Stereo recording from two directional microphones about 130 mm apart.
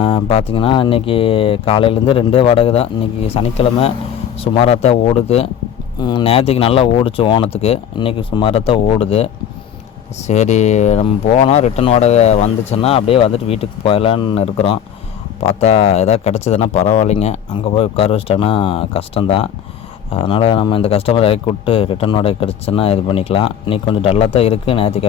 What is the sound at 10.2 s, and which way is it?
Speech, 60° left (ahead or behind).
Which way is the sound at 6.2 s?
50° left (ahead or behind).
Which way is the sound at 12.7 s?
50° left (ahead or behind).